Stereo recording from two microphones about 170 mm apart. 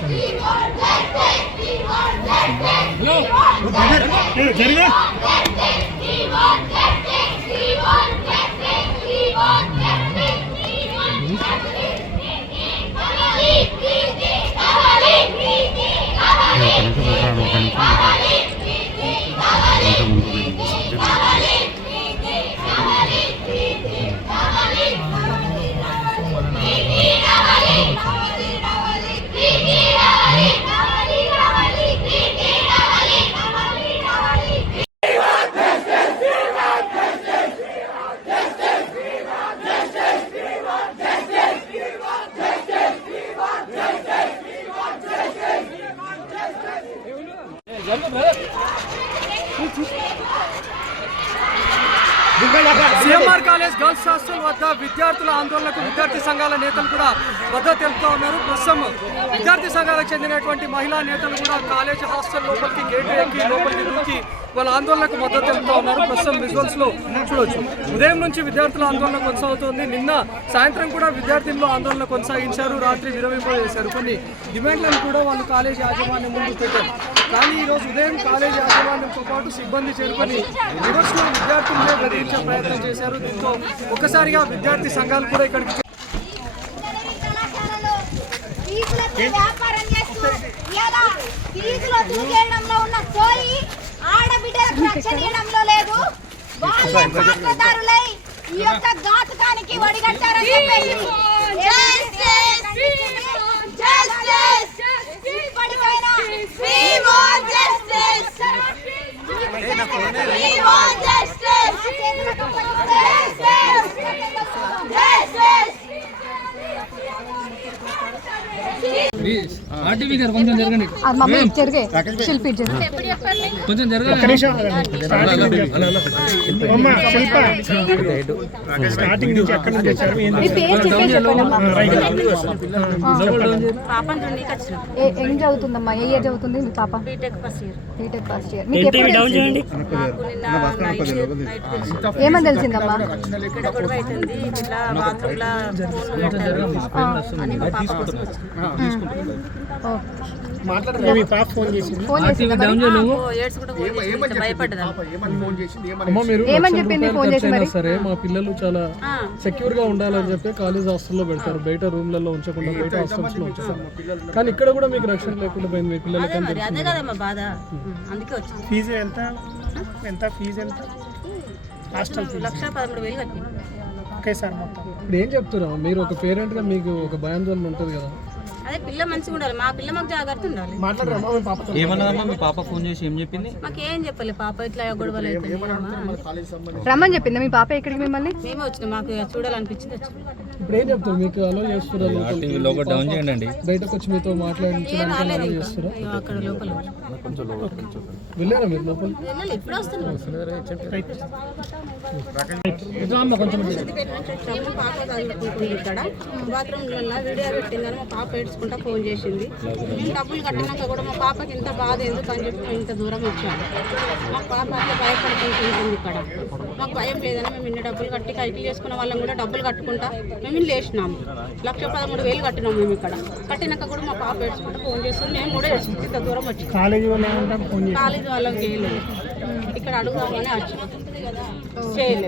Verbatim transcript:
CMR college girls hostel వద్ద విద్యార్థుల ఆందోళనకు విద్యార్థి సంఘాల నేతలు కూడా మద్దతు తెలుపుతూ ఉన్నారు. ప్రస్తుతం విద్యార్థి సంఘాలకు చెందినటువంటి మహిళా నేతలు కూడా కాలేజ్ హాస్టల్ లోపలికి గేటు ఎక్కి లోపలికి దూకి వాళ్ళ ఆందోళనకు మద్దతు తెలుపుతూ ఉన్నారు. ప్రస్తుతం విజువల్స్ లో చూడొచ్చు. ఉదయం నుంచి విద్యార్థుల ఆందోళన కొనసాగుతోంది. నిన్న సాయంత్రం కూడా విద్యార్థులు ఆందోళన కొనసాగించారు. రాత్రి విరమింపజేశారు. కొన్ని డిమాండ్లను కూడా వాళ్ళు కాలేజ్ యాజమాన్యం ముందు పెట్టారు. కానీ ఈరోజు ఉదయం కాలేజ్ యాజమాన్యంతో పాటు సిబ్బంది చేరుకొని రివర్స్లో విద్యార్థులనే బెదిరించే ప్రయత్నం చేశారు. దీంతో ఒక్కసారిగా విద్యార్థి సంఘాలు కూడా ఇక్కడికి ఈ యొక్క ఘాతుకానికి వడిగట్టారని చెప్పేసి కొంచెం జరగండి కొంచెం జరగండి ఏం చదువుతుందమ్మా? ఏ ఇయర్ చదువుతుంది మీ పాప? BTech first year. BTech first year. మీకు ఎప్పుడు ఏమని తెలిసిందమ్మా? ఏమని చెప్పింది ఫోన్ చేసి? సరే మా పిల్లలు చాలా సెక్యూర్ గా ఉండాలని చెప్పి కాలేజ్ హాస్టల్లో పెడతారు, బయట రూమ్లలో ఉంచకుండా బయట హాస్టల్స్ లో ఉంచుతారు. కానీ ఇక్కడ కూడా మీకు రక్షణ లేకుండా పోయింది మీ పిల్లలకి. ఫీజు ఎంత? ఎంత ఫీజు ఎంత? హాస్టల్ లక్ష పదమూడు వేలు కట్టింది. Okay sir. మొత్తం ఇప్పుడు ఏం చెప్తున్నారు మీరు? ఒక పేరెంట్ గా మీకు ఒక భయాందోళన ఉంటుంది కదా? అదే పిల్ల మంచిగా ఉండాలి, మా పిల్ల మాకు జాగ్రత్త ఉండాలి. ఏమన్నదమ్మా మీ పాప? ఫోన్ చేసి ఏం చెప్పింది? మాకేం చెప్పలేదు. పాప ఇట్లా గొడవలు అయితే రమ్మని చెప్పిందా మీ పాప? ఎక్కడికి మిమ్మల్ని? మేమే వచ్చినాం, మాకు చూడాలనిపించింది వచ్చి. ఇప్పుడు ఏం చెప్తారు? మీకు అలో చేస్తున్నారు? డౌన్ చేయండి అండి. బయటకు వచ్చి మీతో మాట్లాడించడానికి అలో చేస్తారా? అక్కడ లోపల వెళ్ళారా మీరు? లోపల ఇప్పుడు వస్తున్నారు. బాత్రూమ్ వీడియో పెట్టిందని మా పాప ఏడ్చుకుంటా ఫోన్ చేసింది. మేము డబ్బులు కట్టినాక కూడా మా పాపకి ఇంత బాధ ఎందుకు అని చెప్పి ఇంత దూరం వచ్చాము. మా పాప అట్లా భయపడుకుంటుంది ఇక్కడ. మాకు భయం లేదని మేము ఇన్ని డబ్బులు కట్టి కైకిల్ చేసుకున్న వాళ్ళం కూడా డబ్బులు కట్టుకుంటా మేము ఇల్లు వేసినాము. లక్ష పదమూడు వేలు కట్టినాము మేము ఇక్కడ. కట్టినాక కూడా మా పాప ఏడ్చుకుంటా ఫోన్ చేస్తుంది. మేము కూడా ఏడ్చుకుంటే ఇంత దూరం వచ్చి కాలేజీ వాళ్ళకి కాలేజీ వాళ్ళకి చేయలేదు. ఇక్కడ అడుగుదామని వచ్చి చేయలేదు.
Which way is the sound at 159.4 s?
35° right (ahead or behind).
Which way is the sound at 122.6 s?
15° right (ahead or behind).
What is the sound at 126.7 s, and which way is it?
Speech, 55° right (ahead or behind).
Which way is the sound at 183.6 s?
Centre (ahead or behind).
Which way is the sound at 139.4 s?
40° right (ahead or behind).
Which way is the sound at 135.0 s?
25° left (ahead or behind).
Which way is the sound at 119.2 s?
85° right.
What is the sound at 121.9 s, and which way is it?
Speech, 50° left (ahead or behind).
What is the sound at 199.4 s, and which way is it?
A woman's voice, centre (ahead or behind).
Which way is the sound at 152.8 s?
5° left (ahead or behind).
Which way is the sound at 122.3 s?
25° left (ahead or behind).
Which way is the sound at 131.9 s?
35° left (ahead or behind).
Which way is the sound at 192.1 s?
75° right (ahead or behind).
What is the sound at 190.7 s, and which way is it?
Speech, 40° right (ahead or behind).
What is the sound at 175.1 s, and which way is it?
Speech, 35° right (ahead or behind).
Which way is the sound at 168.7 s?
75° right (ahead or behind).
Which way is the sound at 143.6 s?
5° left (ahead or behind).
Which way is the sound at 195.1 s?
Centre (ahead or behind).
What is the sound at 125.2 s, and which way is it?
Speech, 90° left.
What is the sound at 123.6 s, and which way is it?
A man's voice, 70° right (ahead or behind).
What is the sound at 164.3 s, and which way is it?
Speech, 40° right (ahead or behind).